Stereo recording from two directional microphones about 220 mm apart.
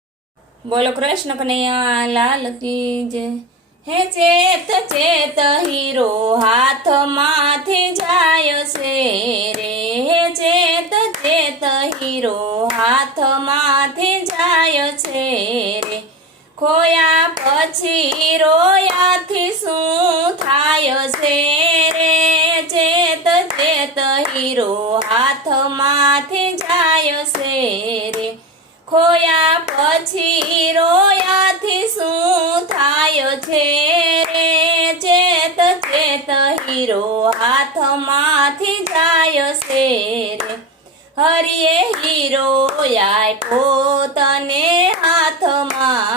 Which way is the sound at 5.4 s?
25° right (ahead or behind).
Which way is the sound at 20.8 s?
25° right (ahead or behind).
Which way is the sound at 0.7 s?
25° right (ahead or behind).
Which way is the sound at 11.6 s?
20° right (ahead or behind).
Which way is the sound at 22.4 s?
20° right (ahead or behind).